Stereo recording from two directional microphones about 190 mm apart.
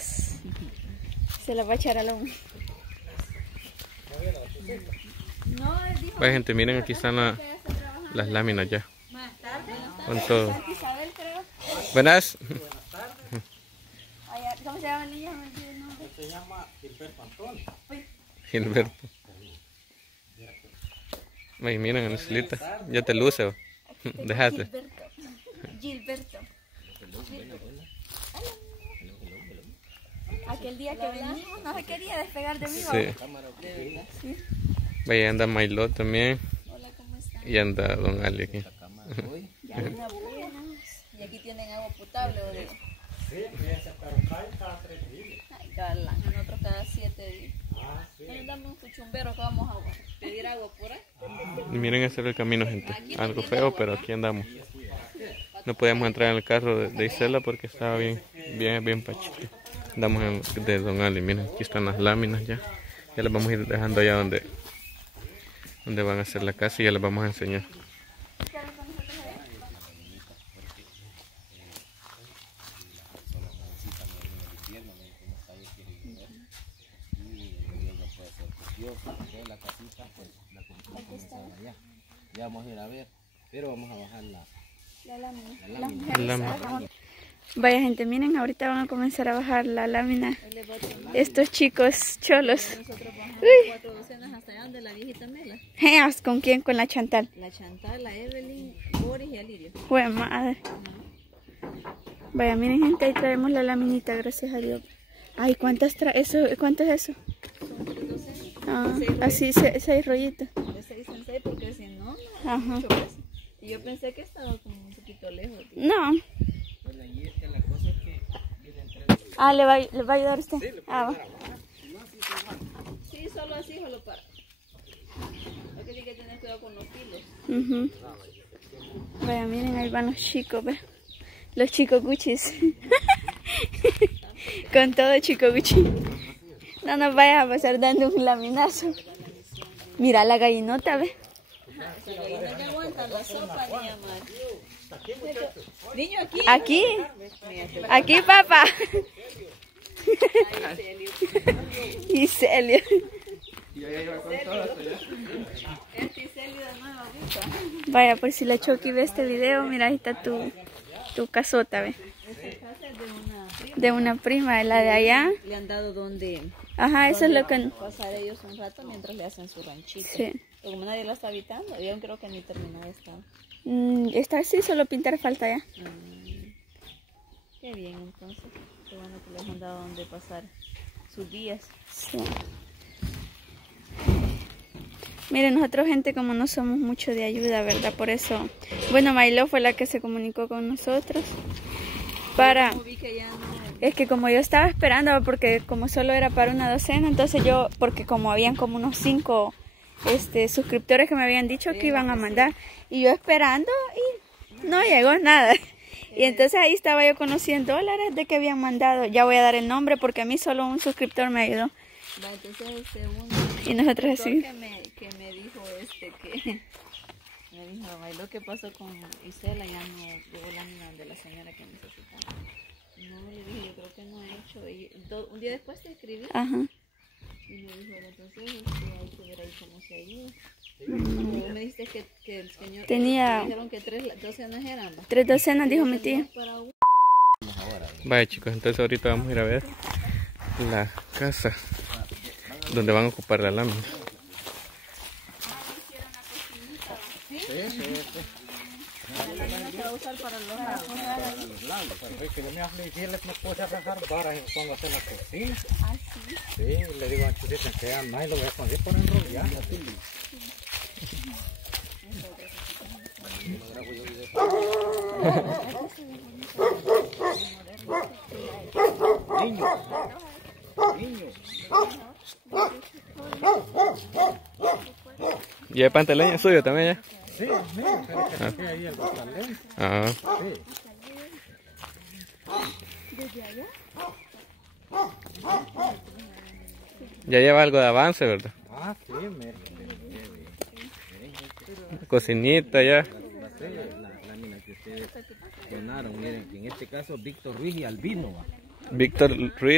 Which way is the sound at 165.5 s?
55° left (ahead or behind).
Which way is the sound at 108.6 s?
20° right (ahead or behind).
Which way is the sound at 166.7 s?
15° right (ahead or behind).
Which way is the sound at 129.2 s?
Centre (ahead or behind).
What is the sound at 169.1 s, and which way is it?
Speech, 30° right (ahead or behind).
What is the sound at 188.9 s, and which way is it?
Speech, centre (ahead or behind).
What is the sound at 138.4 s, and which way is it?
Speech, 20° right (ahead or behind).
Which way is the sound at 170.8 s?
40° right (ahead or behind).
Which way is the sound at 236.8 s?
Centre (ahead or behind).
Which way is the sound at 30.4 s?
Centre (ahead or behind).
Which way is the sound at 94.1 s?
60° left (ahead or behind).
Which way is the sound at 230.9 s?
10° right (ahead or behind).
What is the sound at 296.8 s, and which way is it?
Speech, 60° right (ahead or behind).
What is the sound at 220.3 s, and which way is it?
Speech, 45° left (ahead or behind).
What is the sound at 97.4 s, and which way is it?
Speech, 45° left (ahead or behind).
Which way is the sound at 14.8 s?
10° right (ahead or behind).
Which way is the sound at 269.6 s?
10° left (ahead or behind).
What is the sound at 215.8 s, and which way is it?
Speech, centre (ahead or behind).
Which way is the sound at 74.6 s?
10° left (ahead or behind).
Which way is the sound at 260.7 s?
10° right (ahead or behind).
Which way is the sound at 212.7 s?
15° left (ahead or behind).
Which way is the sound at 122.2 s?
10° right (ahead or behind).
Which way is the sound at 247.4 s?
25° left (ahead or behind).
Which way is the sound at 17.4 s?
5° left (ahead or behind).